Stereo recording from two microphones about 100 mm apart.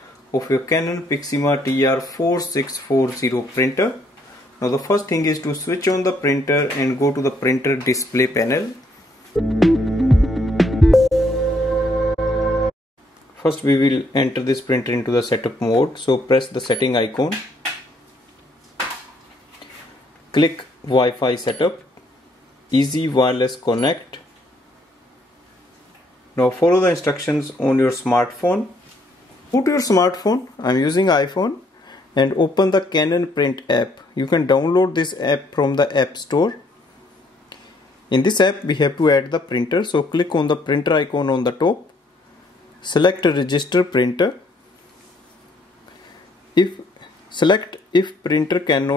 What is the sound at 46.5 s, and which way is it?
Speech, 50° left (ahead or behind).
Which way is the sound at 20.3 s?
50° left (ahead or behind).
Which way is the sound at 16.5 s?
50° left (ahead or behind).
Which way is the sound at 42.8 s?
50° left (ahead or behind).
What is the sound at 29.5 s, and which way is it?
Speech, 35° left (ahead or behind).